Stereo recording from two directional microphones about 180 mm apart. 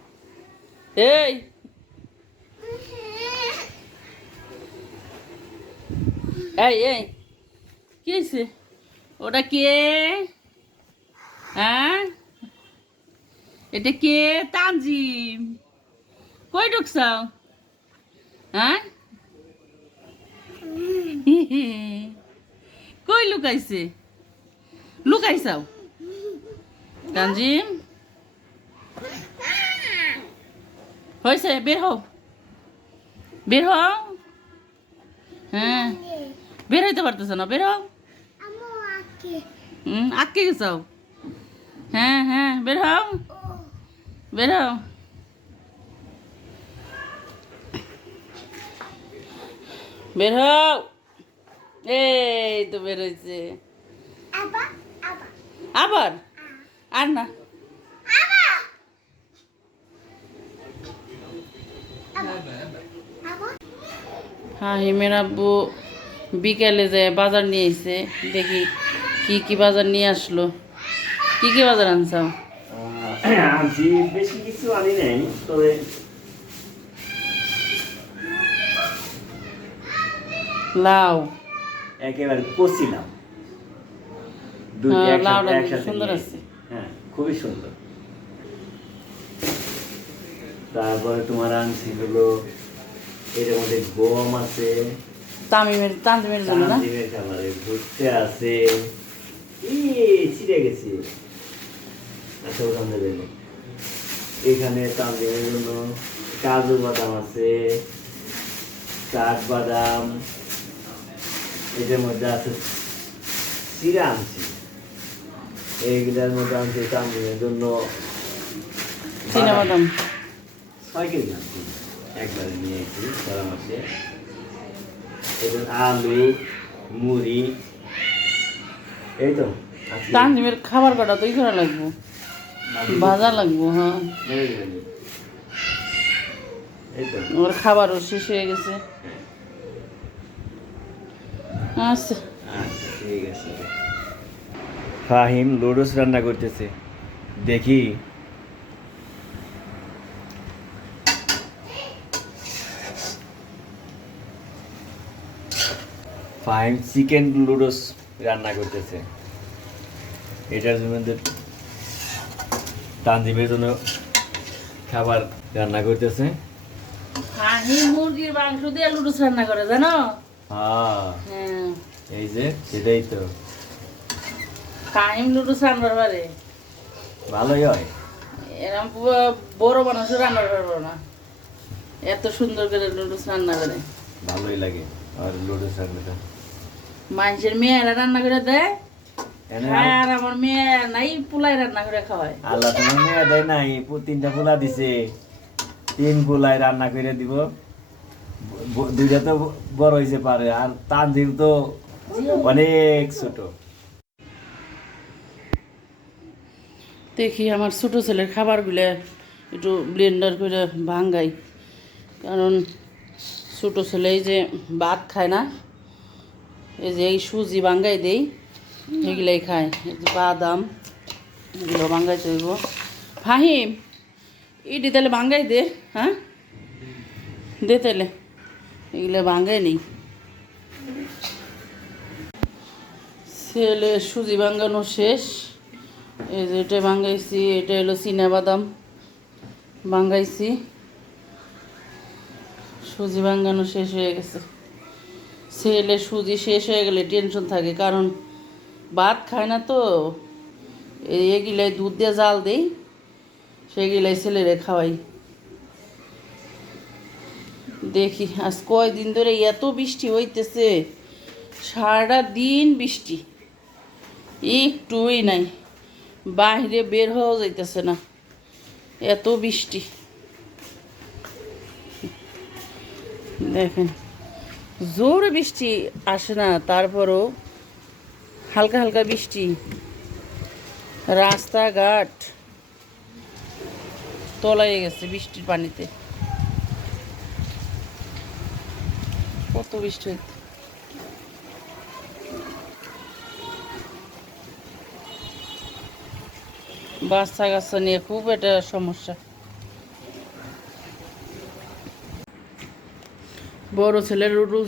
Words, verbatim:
এই এই এই কি হয়েছে? ওটা কে? হ্যাঁ এটা কে? তানজিম কই ঢুকছাও? হ্যাঁ কই লুকাইছে? লুকাইছাও তানজিম? হয়েছে বের হও, বের হও। হ্যাঁ বের হইতে পারতেছ না, বের হও। হুম আটকে গেছাও? হ্যাঁ হ্যাঁ বের হও, বের হও। বের হও, এই তো বের হয়েছে। আবার আর না, ফাহিমের আব্বু বিকেলে যায় বাজার নিয়ে এসে, দেখি কি কি বাজার নিয়ে আসলো। কি কি বাজার আনছাও? আনছি বেশি কিছু আনি নাই, তবে লাউ একেবারে কচি লাউ, লাউটা সুন্দর আছে, হ্যাঁ খুবই সুন্দর। তারপরে তোমার আনছি হলো এর মধ্যে গম আছে, তামিমের তানজিমের জন্য না, তানজিমের খাবারে ভুট্টা আছে। এই ছিড়ে গেছে, আচ্ছা ওখানে দেবো। এখানে তানজিমের জন্য কাজু বাদাম আছে, চাট বাদাম, এটার মধ্যে আছে চিরা আনছি। এইগুলোর মধ্যে আনছি তানজিমের জন্য চীনা বাদাম ছয় কেজি আনছি, একবারে নিয়ে এসেছি সারা মাসে। এবার আলু, মুড়ি, এই তো তানজিমের খাবার কটা তো ই করা লাগবো, ভাজা লাগবো। হ্যাঁ এই তো ওর খাবারও শেষ হয়ে গেছে। আচ্ছা আচ্ছা ঠিক আছে। ফাহিম লুডুস রান্না করতেছে, দেখি। ফাইন চিকেন নুডলস রান্না করতেছে। এটার জন্য তানজিমের জন্য খাবার রান্না করতেছে। ফাহিম মুরগির মাংস দিয়ে নুডলস রান্না করে জানো? হ্যাঁ এই যে সেটাই তো ফাহিম নুডলস রান্নার পারে, ভালোই হয়। এরকম বড় মানুষও রান্না পারবো না, এত সুন্দর করে নুডলস রান্না করে। ভালোই লাগে আর নুডলস রান্নাটা মানুষের মেয়েরা রান্না করে দেয়, আর আমার মেয়ে নাই পোলাই রান্না করে খাওয়ায়। আল্লাহ তোমার মেয়ে দেয় নাই, তিনটা পোলা দিছে, তিন পোলাই রান্না করে দিব। দুইটা তো বড় হয়েছে পারে, আর তানজিম তো অনেক ছোট। দেখি আমার ছোট ছেলের খাবারগুলো একটু ব্লেন্ডার করে ভাঙ্গাই, কারণ ছোট ছেলে এই যে ভাত খায় না, এই যে এই সুজি ভাঙ্গাই দেই, এগুলাই খায়। এই যে বাদাম এগুলো ভাঙ্গাইতে হইব। ফাহিম ইডি তাহলে ভাঙ্গাই দে, হ্যাঁ দে তাহলে এগুলো ভাঙ্গাই নেই। ছেলে সুজি ভাঙ্গানো শেষ, এই যে এটা ভাঙ্গাইছি, এটা হলো চিনা বাদাম ভাঙ্গাইছি, সুজি ভাঙ্গানো শেষ হয়ে গেছে। ছেলে সুজি শেষ হয়ে গেলে টেনশন থাকে, কারণ ভাত খায় না তো, এগুলাই দুধ দিয়ে জাল দেই, সেগুলাই ছেলেরে খাওয়াই। দেখি আজ কয়দিন ধরে এত বৃষ্টি হইতেছে, সারা দিন বৃষ্টি, একটুই নাই, বাহিরে বের হওয়া যাইতেছে না, এত বৃষ্টি। দেখেন জোরে বৃষ্টি আসে না, তারপরও হালকা হালকা বৃষ্টি। রাস্তাঘাট তলায় গেছে বৃষ্টির পানিতে, কত বৃষ্টি হইতে। বাচ্চা কাচ্চা নিয়ে খুব একটা সমস্যা। বড় ছেলের নুডলস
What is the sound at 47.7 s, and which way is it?
Speech, 10° left (ahead or behind).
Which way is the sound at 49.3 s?
Centre (ahead or behind).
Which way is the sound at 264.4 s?
Centre (ahead or behind).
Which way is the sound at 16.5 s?
5° right (ahead or behind).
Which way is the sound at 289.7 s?
Centre (ahead or behind).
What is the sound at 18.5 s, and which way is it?
Speech, centre (ahead or behind).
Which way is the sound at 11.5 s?
Centre (ahead or behind).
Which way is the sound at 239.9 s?
5° left (ahead or behind).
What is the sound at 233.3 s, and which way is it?
Speech, 5° right (ahead or behind).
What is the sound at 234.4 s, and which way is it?
A woman's voice, centre (ahead or behind).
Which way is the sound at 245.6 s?
Centre (ahead or behind).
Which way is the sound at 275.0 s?
10° left (ahead or behind).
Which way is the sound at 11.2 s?
20° left (ahead or behind).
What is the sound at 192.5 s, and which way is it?
Speech, 20° left (ahead or behind).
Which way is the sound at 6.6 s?
Centre (ahead or behind).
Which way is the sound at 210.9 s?
5° left (ahead or behind).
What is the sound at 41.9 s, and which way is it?
Speech, centre (ahead or behind).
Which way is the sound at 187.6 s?
5° right (ahead or behind).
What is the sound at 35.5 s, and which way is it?
Speech, centre (ahead or behind).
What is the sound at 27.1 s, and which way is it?
Speech, centre (ahead or behind).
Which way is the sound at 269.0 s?
Centre (ahead or behind).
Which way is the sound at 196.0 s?
20° left (ahead or behind).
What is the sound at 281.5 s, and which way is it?
Speech, 15° left (ahead or behind).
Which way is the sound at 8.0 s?
Centre (ahead or behind).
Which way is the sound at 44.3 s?
Centre (ahead or behind).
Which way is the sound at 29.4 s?
10° left (ahead or behind).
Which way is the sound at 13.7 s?
Centre (ahead or behind).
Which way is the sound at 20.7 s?
10° left (ahead or behind).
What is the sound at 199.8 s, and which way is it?
Speech, 20° left (ahead or behind).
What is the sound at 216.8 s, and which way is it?
Speech, centre (ahead or behind).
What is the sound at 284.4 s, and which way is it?
Speech, centre (ahead or behind).